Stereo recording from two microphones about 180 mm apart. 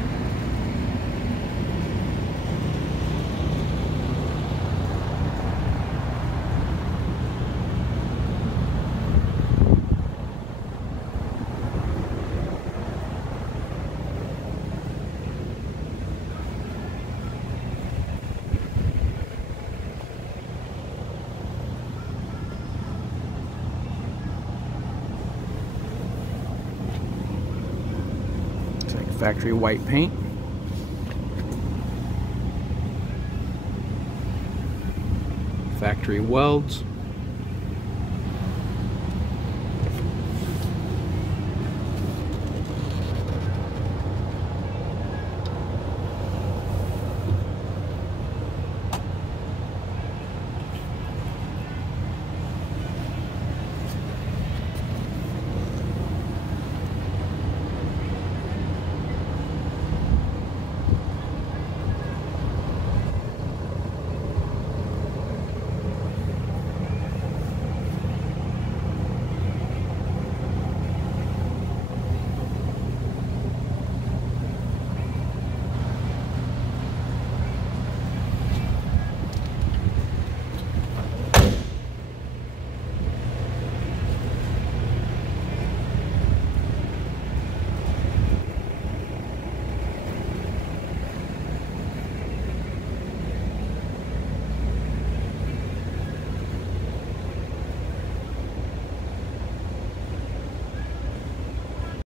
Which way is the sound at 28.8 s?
15° right (ahead or behind).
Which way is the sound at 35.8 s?
Centre (ahead or behind).